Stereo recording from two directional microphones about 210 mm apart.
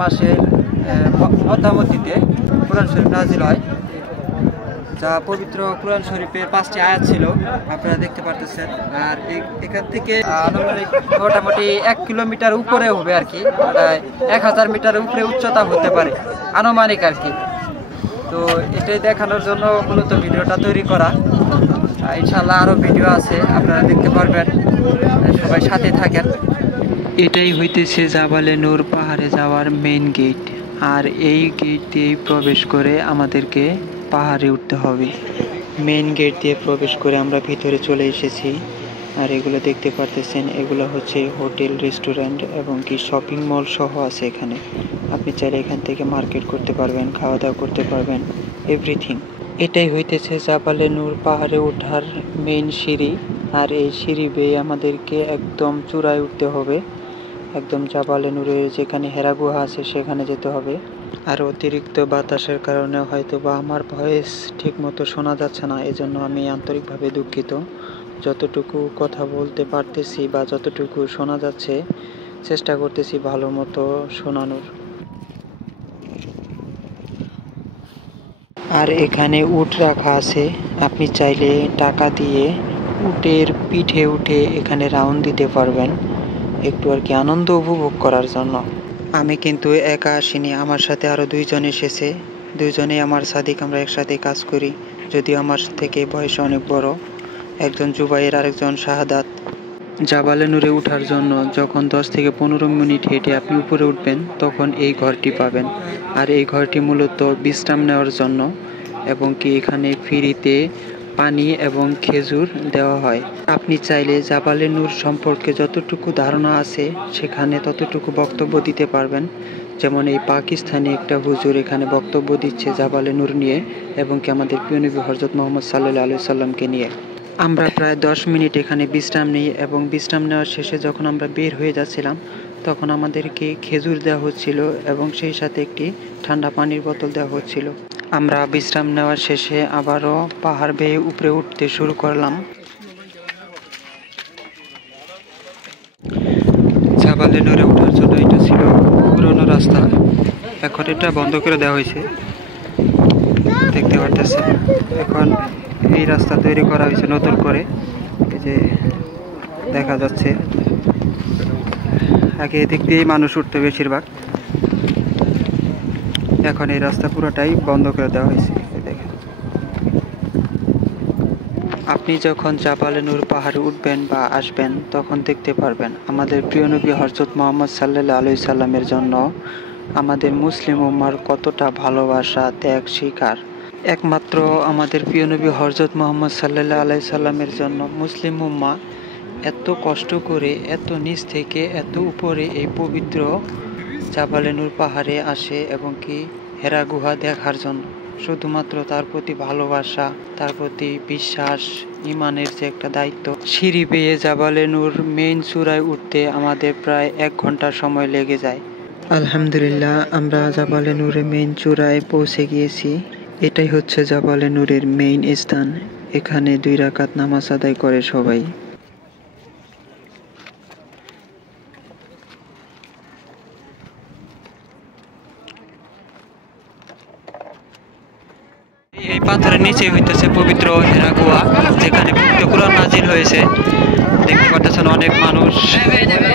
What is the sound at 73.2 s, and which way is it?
Speech, 50° left (ahead or behind).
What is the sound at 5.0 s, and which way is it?
Speech, 15° right (ahead or behind).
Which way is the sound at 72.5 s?
35° left (ahead or behind).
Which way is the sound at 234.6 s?
Centre (ahead or behind).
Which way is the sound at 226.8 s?
20° left (ahead or behind).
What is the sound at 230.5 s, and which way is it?
Vehicle, 5° left (ahead or behind).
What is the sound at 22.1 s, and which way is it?
Speech, 5° right (ahead or behind).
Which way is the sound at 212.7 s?
75° left (ahead or behind).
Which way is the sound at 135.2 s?
35° left (ahead or behind).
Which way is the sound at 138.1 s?
50° left (ahead or behind).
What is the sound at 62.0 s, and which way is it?
Speech, 45° left (ahead or behind).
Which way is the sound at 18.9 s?
5° right (ahead or behind).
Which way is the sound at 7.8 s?
45° right (ahead or behind).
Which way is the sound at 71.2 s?
45° left (ahead or behind).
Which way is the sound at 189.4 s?
40° left (ahead or behind).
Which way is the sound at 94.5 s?
40° left (ahead or behind).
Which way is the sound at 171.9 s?
50° left (ahead or behind).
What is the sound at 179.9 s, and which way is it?
Speech, 50° left (ahead or behind).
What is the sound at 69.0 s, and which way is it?
Speech, 45° left (ahead or behind).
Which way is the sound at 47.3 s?
35° left (ahead or behind).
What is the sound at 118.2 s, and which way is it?
Speech, 45° left (ahead or behind).